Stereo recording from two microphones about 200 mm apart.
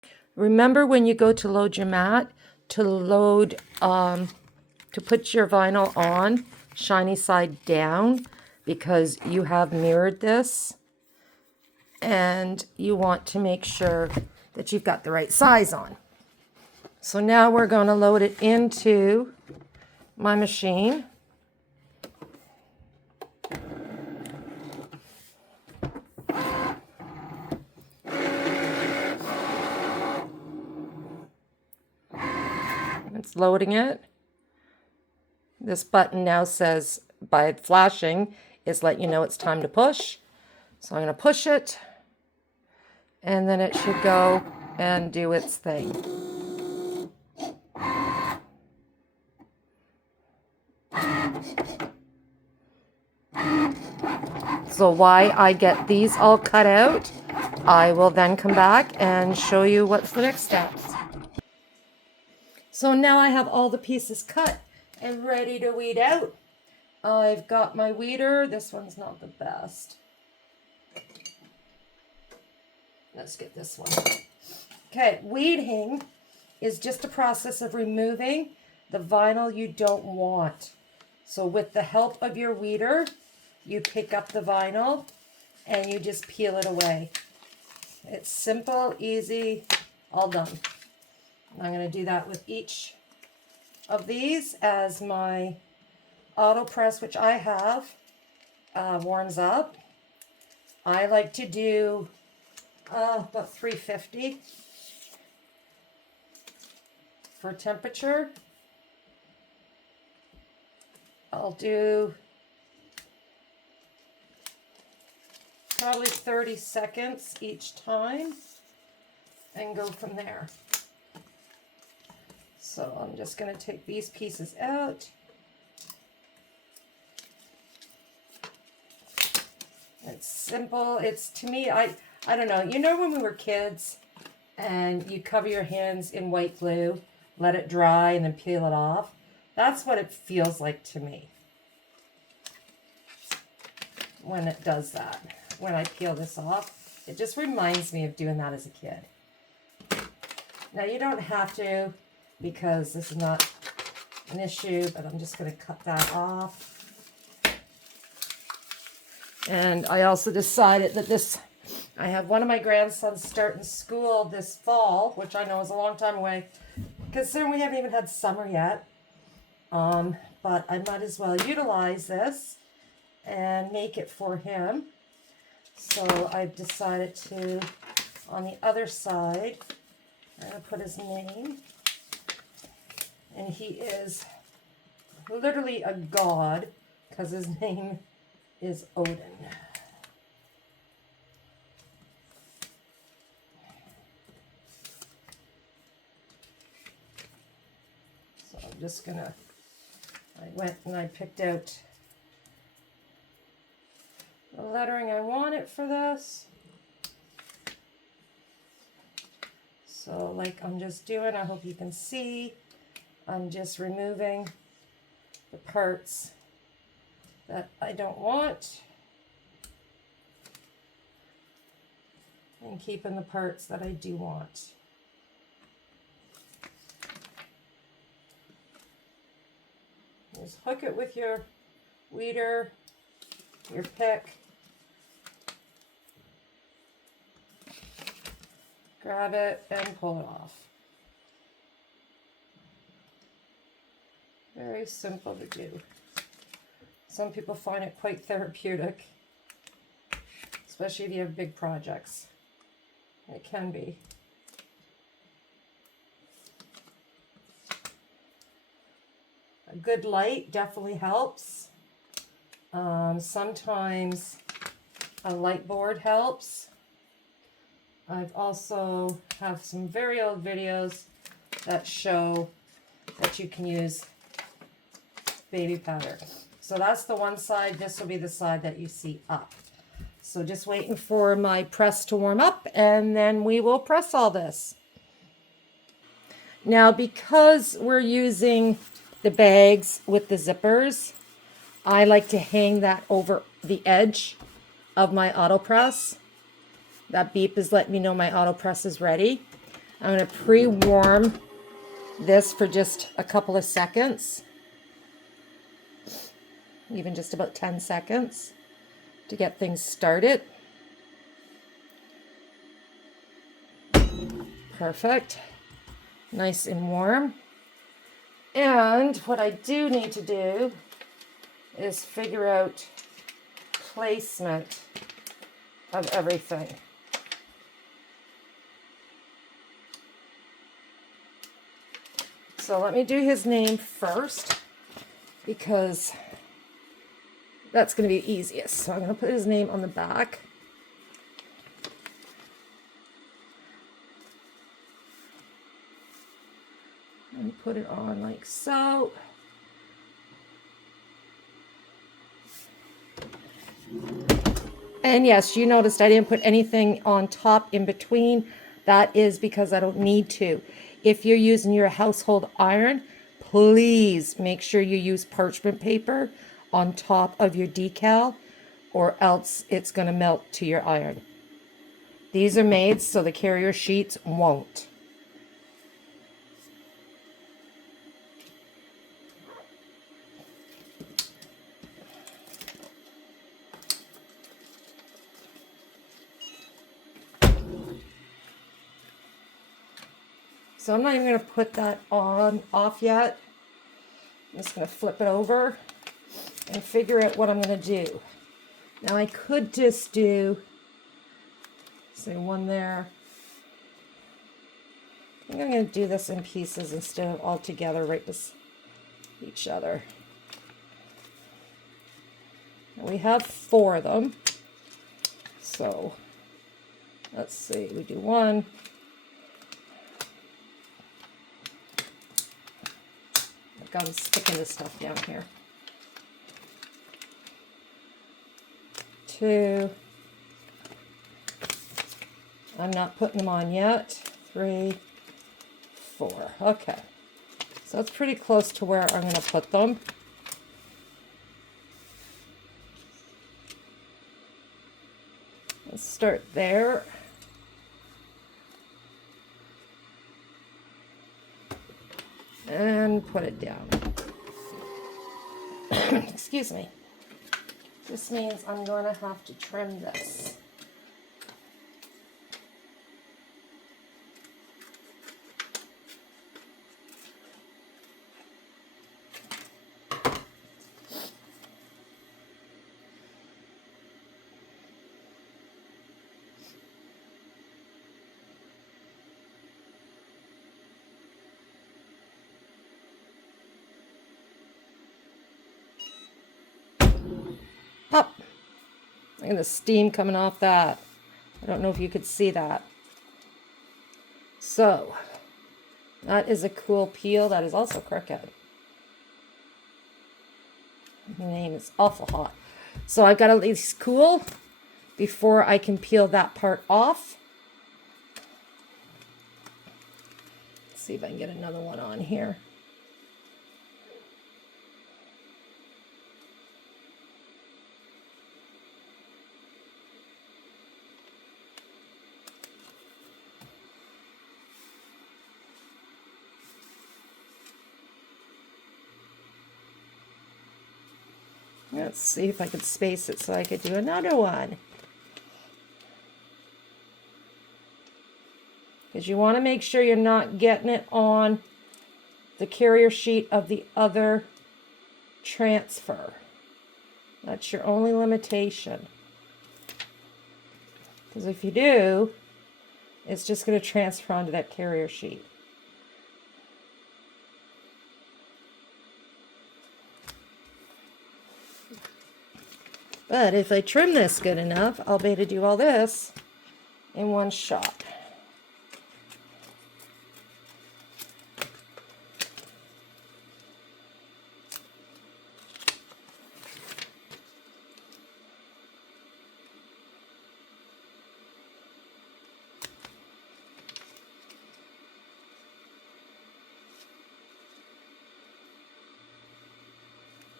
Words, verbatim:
Remember when you go to load your mat, to load, um, to put your vinyl on, shiny side down, because you have mirrored this. And you want to make sure that you've got the right size on. So now we're going to load it into my machine. It's loading it. This button now says, by flashing, is let you know it's time to push. So I'm going to push it, and then it should go and do its thing. So while I get these all cut out, I will then come back and show you what's the next steps. So now I have all the pieces cut and ready to weed out. I've got my weeder. This one's not the best. Let's get this one. Okay, weeding is just a process of removing the vinyl you don't want. So with the help of your weeder, you pick up the vinyl and you just peel it away. It's simple, easy, all done. I'm going to do that with each of these as my auto press, which I have, uh, warms up. I like to do uh, about three fifty for temperature. I'll do probably thirty seconds each time and go from there. So I'm just going to take these pieces out. It's simple. It's, to me, I, I don't know. You know when we were kids and you cover your hands in white glue, let it dry, and then peel it off? That's what it feels like to me when it does that. When I peel this off, it just reminds me of doing that as a kid. Now you don't have to, because this is not an issue, but I'm just going to cut that off. And I also decided that this, I have one of my grandsons starting school this fall, which I know is a long time away, considering we haven't even had summer yet. Um, but I might as well utilize this and make it for him. So I've decided to, on the other side, I'm going to put his name. And he is literally a god because his name is Odin. So I'm just going to, I went and I picked out the lettering I wanted for this. So like I'm just doing, I hope you can see, I'm just removing the parts that I don't want and keeping the parts that I do want. Just hook it with your weeder, your pick. Grab it and pull it off. Very simple to do. Some people find it quite therapeutic, especially if you have big projects. It can be. A good light definitely helps. Um, sometimes a light board helps. I've also have some very old videos that show that you can use baby powder. So that's the one side. This will be the side that you see up. So just waiting for my press to warm up, and then we will press all this. Now, because we're using the bags with the zippers, I like to hang that over the edge of my auto press That beep is letting me know my AutoPress is ready. I'm going to pre-warm this for just a couple of seconds, even just about ten seconds to get things started. Perfect. Nice and warm. And what I do need to do is figure out placement of everything. So let me do his name first, because that's going to be easiest. So I'm going to put his name on the back. And put it on like so. And yes, you noticed I didn't put anything on top in between. That is because I don't need to. If you're using your household iron, please make sure you use parchment paper on top of your decal, or else it's going to melt to your iron. These are made so the carrier sheets won't. So I'm not even going to put that on off yet. I'm just going to flip it over and figure out what I'm going to do. Now I could just do, say, one there. I think I'm going to do this in pieces instead of all together right beside each other. And we have four of them. So let's see, we do one. I'm sticking this stuff down here. Two. I'm not putting them on yet. Three, four. Okay. So it's pretty close to where I'm going to put them. Let's start there. And put it down. Excuse me. This means I'm going to have to trim this. Up. Look at the steam coming off that. I don't know if you could see that. So, that is a cool peel. That is also crooked. The name is awful hot. So I've got to let these cool before I can peel that part off. Let's see if I can get another one on here. Let's see if I could space it so I could do another one. Because you want to make sure you're not getting it on the carrier sheet of the other transfer. That's your only limitation. Because if you do, it's just going to transfer onto that carrier sheet. But if I trim this good enough, I'll be able to do all this in one shot.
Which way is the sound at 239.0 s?
45° left (ahead or behind).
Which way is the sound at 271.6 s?
40° left (ahead or behind).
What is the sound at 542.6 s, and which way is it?
Speech, 40° left (ahead or behind).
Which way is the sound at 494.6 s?
35° left (ahead or behind).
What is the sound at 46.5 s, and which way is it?
Printer, 20° left (ahead or behind).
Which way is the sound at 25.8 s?
30° left (ahead or behind).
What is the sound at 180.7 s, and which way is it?
Speech, 35° left (ahead or behind).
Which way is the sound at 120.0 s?
40° left (ahead or behind).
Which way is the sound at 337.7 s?
40° left (ahead or behind).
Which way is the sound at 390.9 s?
40° left (ahead or behind).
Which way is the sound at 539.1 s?
35° left (ahead or behind).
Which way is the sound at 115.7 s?
45° left (ahead or behind).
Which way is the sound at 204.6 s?
40° left (ahead or behind).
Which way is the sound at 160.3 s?
25° right (ahead or behind).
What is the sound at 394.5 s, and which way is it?
Speech, 35° left (ahead or behind).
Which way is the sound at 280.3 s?
35° left (ahead or behind).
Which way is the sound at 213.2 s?
40° left (ahead or behind).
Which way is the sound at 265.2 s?
45° left (ahead or behind).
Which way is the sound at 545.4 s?
40° left (ahead or behind).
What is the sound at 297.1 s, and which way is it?
A woman's voice, 35° left (ahead or behind).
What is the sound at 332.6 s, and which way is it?
Speech, centre (ahead or behind).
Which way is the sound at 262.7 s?
40° left (ahead or behind).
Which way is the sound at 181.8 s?
10° left (ahead or behind).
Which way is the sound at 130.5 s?
45° left (ahead or behind).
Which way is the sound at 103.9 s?
45° left (ahead or behind).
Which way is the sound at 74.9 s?
45° left (ahead or behind).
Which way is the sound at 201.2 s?
45° left (ahead or behind).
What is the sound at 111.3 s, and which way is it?
Speech, 45° left (ahead or behind).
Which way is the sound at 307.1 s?
30° left (ahead or behind).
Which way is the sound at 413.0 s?
40° left (ahead or behind).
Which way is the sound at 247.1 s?
40° left (ahead or behind).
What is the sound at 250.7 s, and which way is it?
Speech, 40° left (ahead or behind).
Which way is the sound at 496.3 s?
35° left (ahead or behind).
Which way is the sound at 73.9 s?
20° left (ahead or behind).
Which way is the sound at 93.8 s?
40° left (ahead or behind).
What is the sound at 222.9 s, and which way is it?
Speech, 40° left (ahead or behind).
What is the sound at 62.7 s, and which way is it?
Speech, 20° left (ahead or behind).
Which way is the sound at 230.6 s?
35° left (ahead or behind).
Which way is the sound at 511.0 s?
40° left (ahead or behind).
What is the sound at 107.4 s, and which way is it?
Speech, 40° left (ahead or behind).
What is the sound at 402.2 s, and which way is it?
Speech, 45° left (ahead or behind).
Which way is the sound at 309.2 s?
25° left (ahead or behind).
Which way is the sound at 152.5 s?
40° left (ahead or behind).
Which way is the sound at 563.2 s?
35° left (ahead or behind).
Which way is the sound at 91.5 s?
45° left (ahead or behind).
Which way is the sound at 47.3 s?
20° left (ahead or behind).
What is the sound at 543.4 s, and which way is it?
Speech, 40° left (ahead or behind).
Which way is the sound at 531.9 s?
40° left (ahead or behind).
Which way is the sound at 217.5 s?
40° left (ahead or behind).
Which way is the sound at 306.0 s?
30° left (ahead or behind).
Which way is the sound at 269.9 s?
40° left (ahead or behind).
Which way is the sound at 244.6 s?
40° left (ahead or behind).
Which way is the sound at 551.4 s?
35° left (ahead or behind).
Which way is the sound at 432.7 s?
40° left (ahead or behind).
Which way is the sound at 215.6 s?
40° left (ahead or behind).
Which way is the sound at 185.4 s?
40° left (ahead or behind).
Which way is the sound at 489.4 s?
35° left (ahead or behind).